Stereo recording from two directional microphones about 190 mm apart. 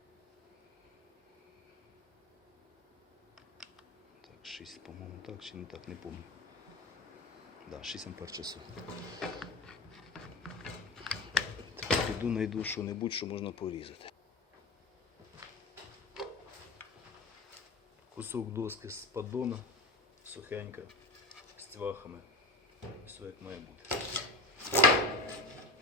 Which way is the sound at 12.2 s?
5° right (ahead or behind).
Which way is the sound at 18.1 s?
10° right (ahead or behind).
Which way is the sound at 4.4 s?
Centre (ahead or behind).